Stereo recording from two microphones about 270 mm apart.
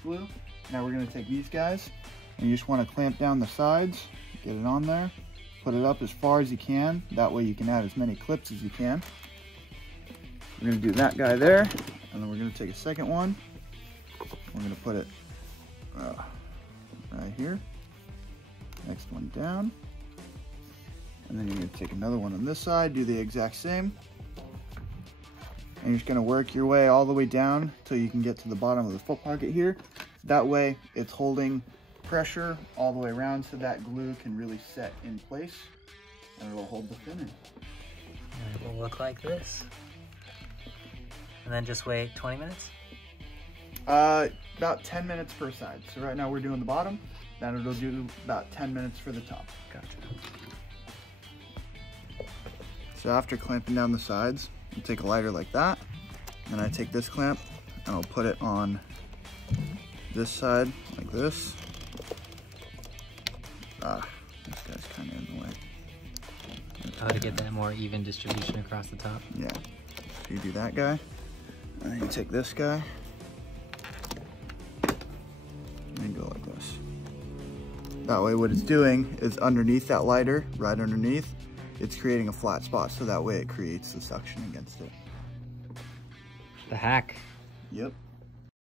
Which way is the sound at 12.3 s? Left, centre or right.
Centre.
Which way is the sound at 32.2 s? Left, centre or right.
Centre.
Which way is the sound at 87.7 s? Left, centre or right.
Right.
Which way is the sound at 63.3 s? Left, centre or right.
Centre.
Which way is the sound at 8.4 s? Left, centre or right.
Centre.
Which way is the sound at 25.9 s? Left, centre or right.
Right.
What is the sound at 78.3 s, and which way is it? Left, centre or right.
Speech, centre.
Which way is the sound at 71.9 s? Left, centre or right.
Centre.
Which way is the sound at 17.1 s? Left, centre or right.
Centre.